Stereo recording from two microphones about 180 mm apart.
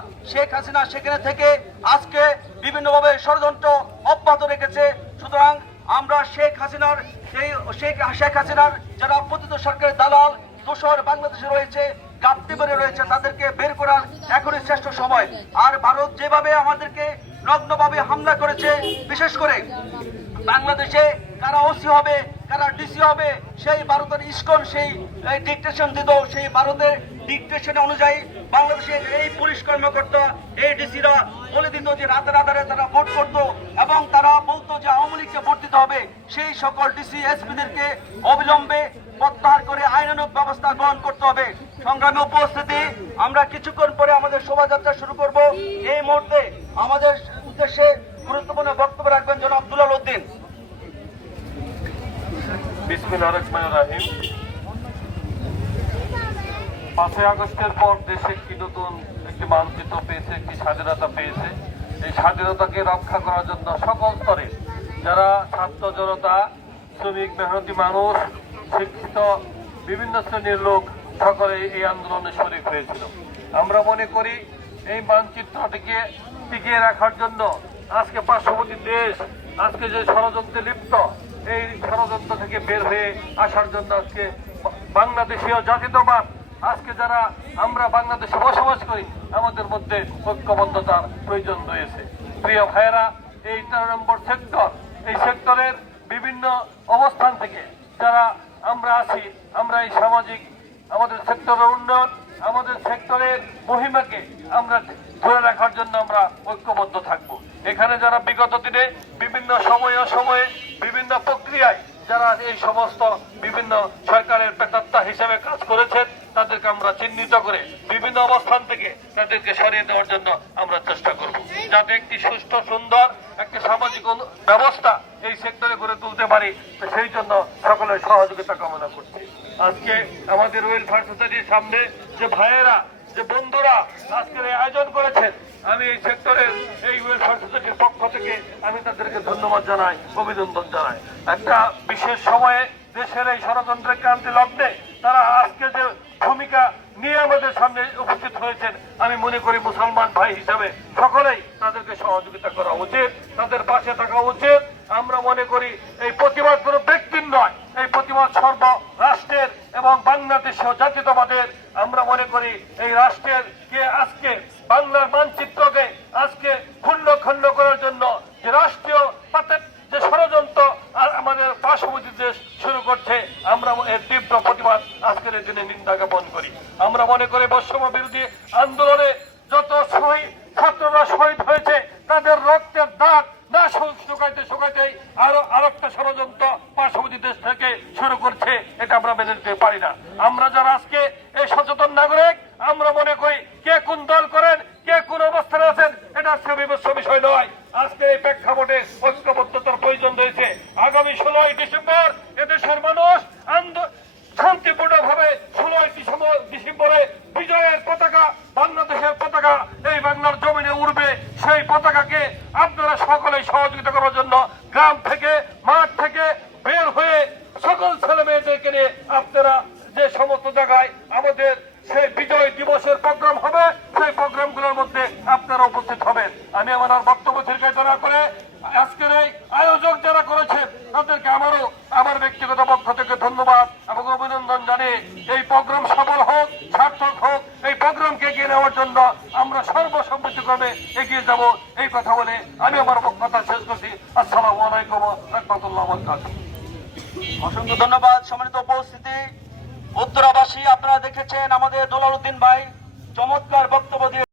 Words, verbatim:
শেখ হাসিনা সেখানে থেকে আজকে বিভিন্নভাবে ষড়যন্ত্র অব্যাহত রেখেছে। সুতরাং আমরা শেখ হাসিনার এই শেখ শেখ হাসিনার যারা পতিত সরকারের দালাল দোসর বাংলাদেশে রয়েছে, গাপ্তি বেড়ে রয়েছে, তাদেরকে বের করার এখনই শ্রেষ্ঠ সময়। আর ভারত যেভাবে আমাদেরকে নগ্নভাবে হামলা করেছে, বিশেষ করে বাংলাদেশে কারা ওসি হবে কারা ডিসি হবে, সেই ভারতের ইসকন সেই ডিকটেশন দিত, সেই ভারতের ডিকটেশন অনুযায়ী বাংলাদেশের এই পুলিশ কর্মকর্তা এই ডিসিরা বলে দিত যে রাতে রাতারে তারা ভোট করত এবং তারা বলতো যে আওয়ামী লীগকে ভোট দিতে হবে। সেই সকল ডিসি এসপিদেরকে অবিলম্বে প্রত্যাহার করে আইনানুগ ব্যবস্থা গ্রহণ করতে হবে। সংগ্রামে উপস্থিতি, আমরা কিছুক্ষণ পরে আমাদের শোভাযাত্রা শুরু করব। এই মুহূর্তে আমাদের উদ্দেশ্যে গুরুত্বপূর্ণ বক্তব্য রাখবেন জনাব আব্দুল উদ্দিন। বিসমিল্লাহির রহমানির রহিম। পাঁচই আগস্টের পর দেশে একটি নতুন একটি মানচিত্র পেয়েছে, একটি স্বাধীনতা পেয়েছে। এই স্বাধীনতাকে রক্ষা করার জন্য সকল স্তরে যারা ছাত্র জনতা, শ্রমিক, মেহনতি মানুষ, শিক্ষিত বিভিন্ন শ্রেণীর লোক সকলে এই আন্দোলনে শরীক হয়েছিল। আমরা মনে করি এই মানচিত্রটিকে টিকিয়ে রাখার জন্য আজকে পার্শ্ববর্তী দেশ আজকে যে ষড়যন্ত্রে লিপ্ত, এই ষড়যন্ত্র থেকে বের হয়ে আসার জন্য আজকে বাংলাদেশীয় জাতীয়তাবাদ, আজকে যারা আমরা বাংলাদেশে বসবাস করি, আমাদের মধ্যে ঐক্যবদ্ধতার প্রয়োজন রয়েছে। প্রিয় ভাইয়েরা, এই তেরো নম্বর সেক্টর, এই সেক্টরের বিভিন্ন অবস্থান থেকে যারা আমরা আছি, আমরা এই সামাজিক আমাদের সেক্টরের উন্নয়ন, আমাদের সেক্টরের মহিমাকে আমরা ধরে রাখার জন্য আমরা ঐক্যবদ্ধ থাকব। এখানে যারা বিগত দিনে বিভিন্ন সময়ে অসময়ে বিভিন্ন প্রক্রিয়ায় যারা এই সমস্ত বিভিন্ন সরকারের প্রেতাত্মা হিসেবে কাজ করেছেন, তাদেরকে আমরা চিহ্নিত করে বিভিন্ন অবস্থান থেকে তাদেরকে সরিয়ে দেওয়ার জন্য আমরা চেষ্টা করব, যাতে একটি সুষ্ঠু সুন্দর একটি সামাজিক ব্যবস্থা এই সেক্টরে গড়ে তুলতে পারি। সেই জন্য সকলের সহযোগিতা কামনা করছি। আজকে আমাদের ওয়েলফেয়ার সোসাইটির সামনে যে ভাইয়েরা, যে বন্ধুরা আজকের এই আয়োজন করেছেন, আমি এই সেক্টরের এই ওয়েলফেয়ার সোসাইটির পক্ষ থেকে আমি তাদেরকে ধন্যবাদ জানাই, অভিনন্দন জানাই। একটা বিশেষ সময়ে দেশের এই ষড়যন্ত্রের ক্রান্তি লগ্নে তারা আজকে যে ভূমিকা নিয়ে আমাদের সামনে উপস্থিত হয়েছেন, আমি মনে করি মুসলমান ভাই হিসাবে সকলেই তাদেরকে সহযোগিতা করা উচিত, তাদের পাশে থাকা উচিত। আমরা মনে করি এই প্রতিবাদ কোনো ব্যক্তির নয়, এই প্রতিবাদ সর্ব রাষ্ট্রের এবং বাংলাদেশীয় জাতীয়তাবাদের। আমরা মনে করি এই রাষ্ট্রের কে আজকে বাংলার মানচিত্রকে আজকে খণ্ড খণ্ড করার জন্য যে রাষ্ট্রীয় যে ষড়যন্ত্র আর আমাদের পার্শ্ববর্তী দেশ শুরু করছে, আমরা এর তীব্র প্রতিবাদ আজকের এই দিনে নিন্দা জ্ঞাপন করি। আমরা মনে করি বৈষম্য বিরোধী আন্দোলনে যত শহীদ ছাত্ররা শহীদ হয়েছে, তাদের রক্তের দাগ না শুকাইতে শুকাইতেই আরো আরেকটা ষড়যন্ত্র পার্শ্ববর্তী দেশ থেকে শুরু করছে, এটা আমরা মেনে নিতে পারি না। আমরা যারা আজকে এই সচেতন নাগরিক, আমরা মনে করি কে কোন দল করেন, কে কোন অবস্থানে আছেন, এটা আজকে বিবেচ্য বিষয় নয়। আজকে এই প্রেক্ষাপটে ঐক্যবদ্ধতার প্রয়োজন রয়েছে। আগামী ষোলোই ডিসেম্বর এদেশের মানুষ শান্তিপূর্ণ ভাবে ষোলোই ডিসেম্বরে বিজয়ের পতাকা, বাংলাদেশের পতাকা এই বাংলার জমিনে উড়বে। সেই পতাকাকে আপনারা সকলে সহযোগিতা করার জন্য গ্রাম থেকে মাঠ থেকে বের হয়ে সকল ছেলে মেয়েদেরকে নিয়ে আপনারা যে সমস্ত জায়গায় আমাদের সেই বিজয় দিবসের প্রোগ্রাম হবে, সেই প্রোগ্রামগুলোর মধ্যে আপনারা উপস্থিত হবেন। আমি আমার বক্তব্য দীর্ঘায়িত না করে আজকের এই আয়োজক যারা করেছেন তাদেরকে আমারও আমার ব্যক্তিগত পক্ষ থেকে ধন্যবাদ এবং অভিনন্দন জানিয়ে এই প্রোগ্রাম সফল হোক, সার্থক হোক, এই প্রোগ্রামকে এগিয়ে নেওয়ার জন্য আমরা সর্বসম্মতিক্রমে এগিয়ে যাব, এই কথা বলে আমি আমার কথা শেষ করছি। আসসালামু আলাইকুম ওয়া রাহমাতুল্লাহি ওয়া বারাকাতুহু। অসংখ্য ধন্যবাদ সম্মানিত উপস্থিতি। উত্তরাবাসী, আপনারা দেখেছেন আমাদের দুলাল উদ্দিন ভাই চমৎকার বক্তব্য দিয়ে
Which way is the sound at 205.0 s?
30° right (ahead or behind).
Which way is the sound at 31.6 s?
90° left.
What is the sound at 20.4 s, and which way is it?
A man's voice, 15° left (ahead or behind).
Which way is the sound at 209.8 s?
5° right (ahead or behind).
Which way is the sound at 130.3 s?
50° right (ahead or behind).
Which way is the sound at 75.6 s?
25° left (ahead or behind).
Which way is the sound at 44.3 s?
25° right (ahead or behind).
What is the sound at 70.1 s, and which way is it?
A man's voice, 20° left (ahead or behind).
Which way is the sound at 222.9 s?
25° right (ahead or behind).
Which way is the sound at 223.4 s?
10° right (ahead or behind).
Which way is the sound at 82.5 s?
45° right (ahead or behind).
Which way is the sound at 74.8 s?
50° left (ahead or behind).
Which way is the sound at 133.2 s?
30° right (ahead or behind).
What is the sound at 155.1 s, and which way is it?
A man's voice, 5° right (ahead or behind).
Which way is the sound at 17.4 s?
Centre (ahead or behind).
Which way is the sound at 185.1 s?
40° left (ahead or behind).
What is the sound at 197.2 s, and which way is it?
A man's voice, 35° right (ahead or behind).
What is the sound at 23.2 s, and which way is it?
A man's voice, 20° left (ahead or behind).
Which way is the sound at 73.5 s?
55° left (ahead or behind).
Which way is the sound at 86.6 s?
10° left (ahead or behind).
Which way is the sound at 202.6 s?
35° right (ahead or behind).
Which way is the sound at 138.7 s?
40° right (ahead or behind).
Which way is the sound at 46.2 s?
35° right (ahead or behind).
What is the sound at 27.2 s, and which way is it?
A man's voice, 50° left (ahead or behind).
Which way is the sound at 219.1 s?
45° right (ahead or behind).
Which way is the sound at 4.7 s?
10° left (ahead or behind).